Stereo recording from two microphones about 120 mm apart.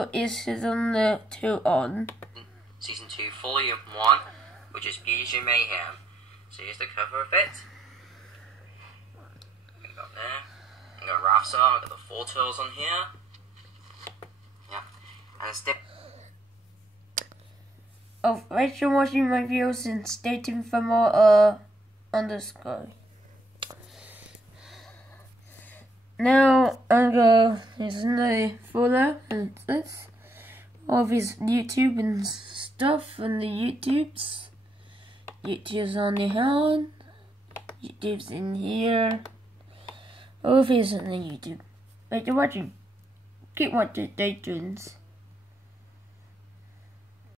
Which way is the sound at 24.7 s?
5° left (ahead or behind).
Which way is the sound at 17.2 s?
90° right.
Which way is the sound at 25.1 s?
15° left (ahead or behind).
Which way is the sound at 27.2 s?
40° right (ahead or behind).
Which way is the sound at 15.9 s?
55° right (ahead or behind).